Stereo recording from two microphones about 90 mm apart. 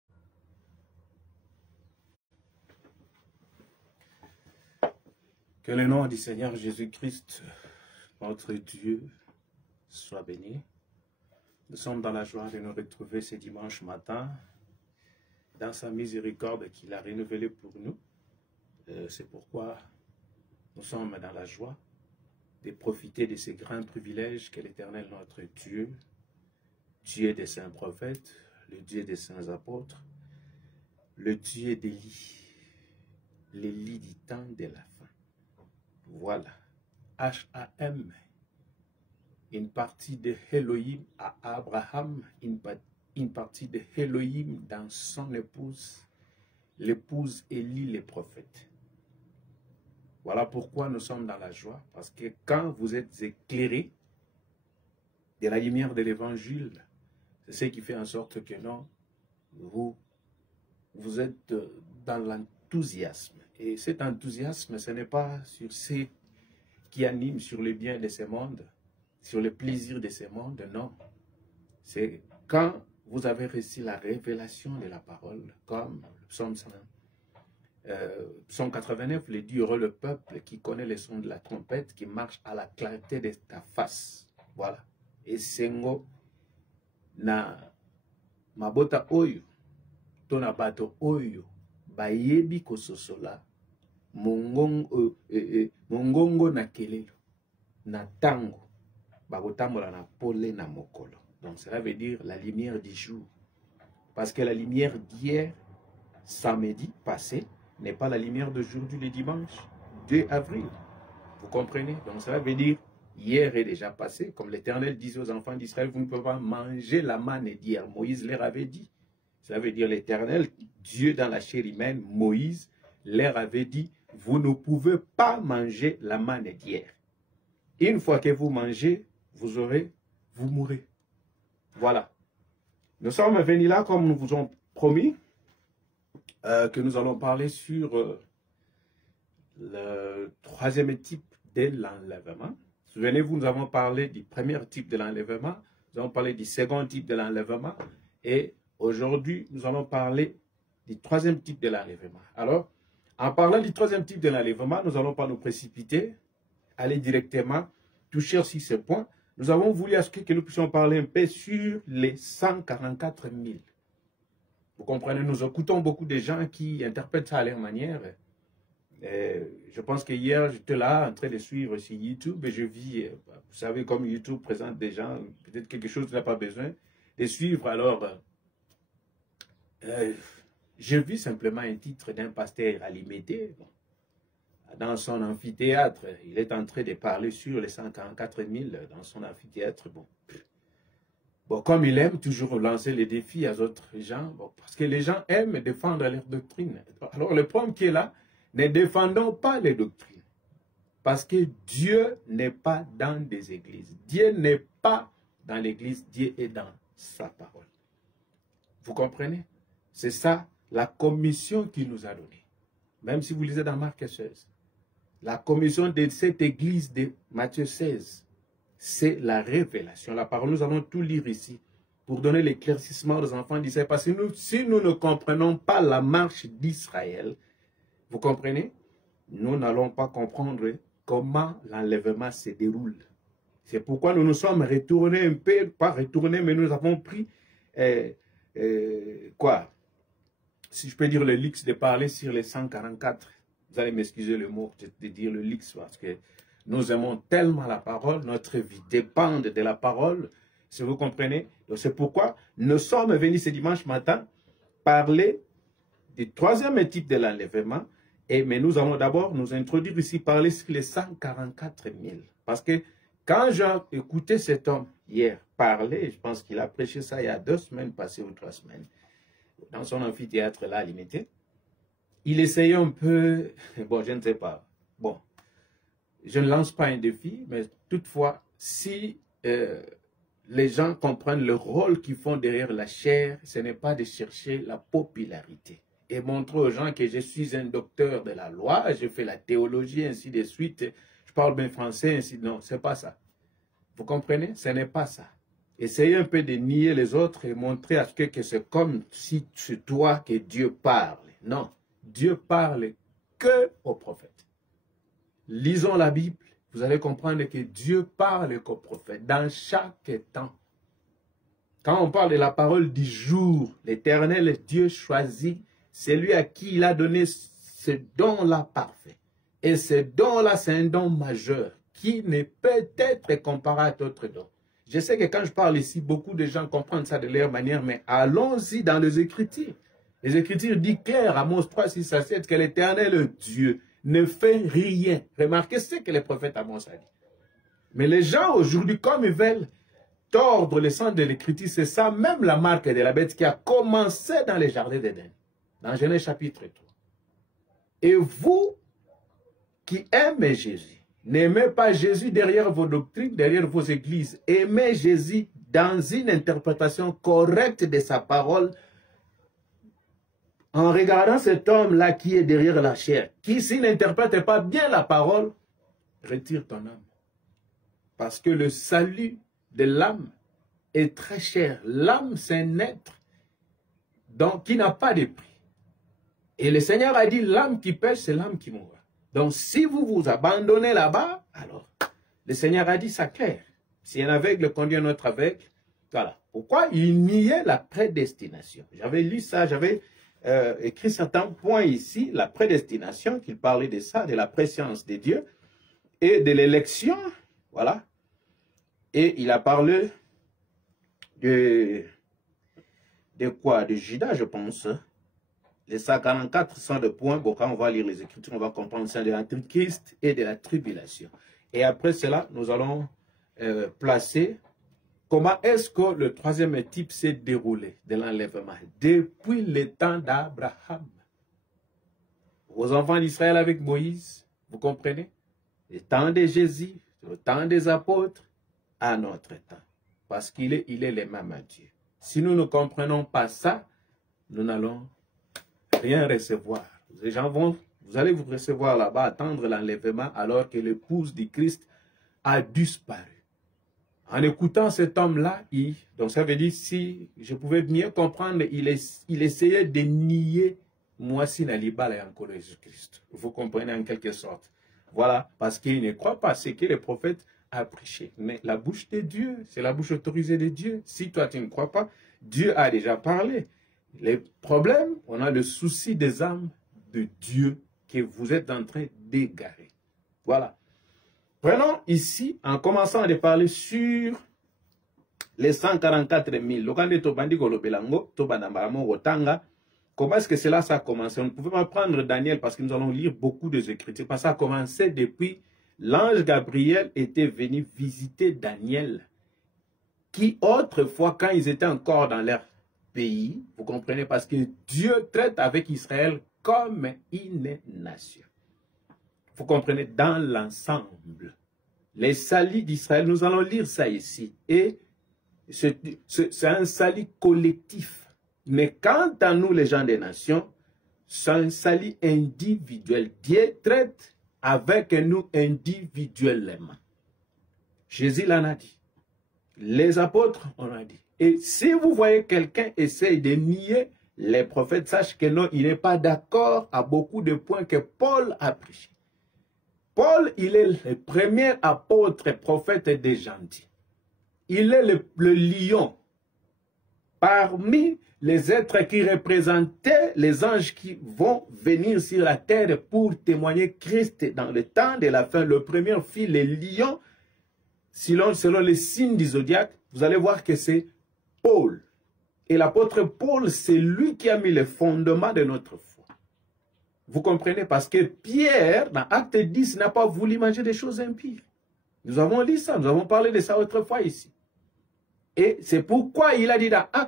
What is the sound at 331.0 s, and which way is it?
A man's voice, 50° left (ahead or behind).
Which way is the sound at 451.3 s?
45° left (ahead or behind).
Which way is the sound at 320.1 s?
45° left (ahead or behind).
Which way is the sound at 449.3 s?
40° left (ahead or behind).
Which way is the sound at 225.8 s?
35° left (ahead or behind).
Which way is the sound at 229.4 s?
35° left (ahead or behind).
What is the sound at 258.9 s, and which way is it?
Speech, 45° left (ahead or behind).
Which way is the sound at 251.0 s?
45° left (ahead or behind).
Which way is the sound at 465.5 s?
50° left (ahead or behind).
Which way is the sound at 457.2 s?
45° left (ahead or behind).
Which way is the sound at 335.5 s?
45° left (ahead or behind).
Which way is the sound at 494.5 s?
45° left (ahead or behind).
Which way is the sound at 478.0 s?
35° left (ahead or behind).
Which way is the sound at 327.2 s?
35° left (ahead or behind).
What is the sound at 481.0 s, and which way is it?
Speech, 45° left (ahead or behind).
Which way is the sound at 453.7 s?
40° left (ahead or behind).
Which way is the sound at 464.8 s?
40° left (ahead or behind).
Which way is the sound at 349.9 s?
45° left (ahead or behind).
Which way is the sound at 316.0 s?
45° left (ahead or behind).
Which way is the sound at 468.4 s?
55° left (ahead or behind).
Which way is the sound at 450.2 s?
55° left (ahead or behind).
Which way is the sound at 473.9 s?
25° left (ahead or behind).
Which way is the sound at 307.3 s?
45° left (ahead or behind).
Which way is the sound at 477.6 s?
25° left (ahead or behind).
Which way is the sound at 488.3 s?
50° left (ahead or behind).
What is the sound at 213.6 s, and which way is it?
Speech, 40° left (ahead or behind).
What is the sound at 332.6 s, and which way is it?
Speech, 40° left (ahead or behind).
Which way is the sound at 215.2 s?
50° left (ahead or behind).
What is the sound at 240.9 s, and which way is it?
Speech, 45° left (ahead or behind).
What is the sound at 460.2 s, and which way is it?
Speech, 55° left (ahead or behind).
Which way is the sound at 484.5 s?
50° left (ahead or behind).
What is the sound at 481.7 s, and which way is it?
Speech, 30° left (ahead or behind).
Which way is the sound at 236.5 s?
40° left (ahead or behind).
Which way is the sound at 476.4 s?
35° left (ahead or behind).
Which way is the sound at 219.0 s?
40° left (ahead or behind).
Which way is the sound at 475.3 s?
35° left (ahead or behind).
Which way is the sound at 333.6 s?
50° left (ahead or behind).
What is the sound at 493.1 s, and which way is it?
Speech, 35° left (ahead or behind).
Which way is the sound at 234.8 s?
40° left (ahead or behind).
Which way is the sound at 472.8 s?
45° left (ahead or behind).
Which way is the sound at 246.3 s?
55° left (ahead or behind).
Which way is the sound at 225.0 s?
45° left (ahead or behind).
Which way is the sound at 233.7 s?
25° left (ahead or behind).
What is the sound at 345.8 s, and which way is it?
A man's voice, 45° left (ahead or behind).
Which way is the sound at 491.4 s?
45° left (ahead or behind).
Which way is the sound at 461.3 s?
30° left (ahead or behind).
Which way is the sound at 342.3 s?
40° left (ahead or behind).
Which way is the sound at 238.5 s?
35° left (ahead or behind).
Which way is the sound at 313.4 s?
45° left (ahead or behind).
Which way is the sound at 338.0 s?
45° left (ahead or behind).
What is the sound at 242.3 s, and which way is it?
Speech, 30° left (ahead or behind).